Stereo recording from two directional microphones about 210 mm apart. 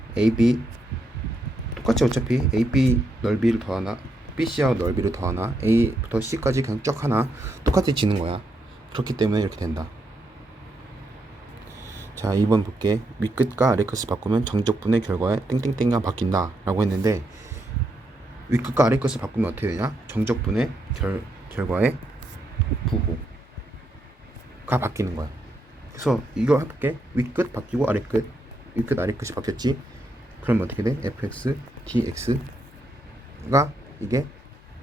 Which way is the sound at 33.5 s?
15° right (ahead or behind).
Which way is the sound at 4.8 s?
15° right (ahead or behind).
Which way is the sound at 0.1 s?
5° right (ahead or behind).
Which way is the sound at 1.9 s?
Centre (ahead or behind).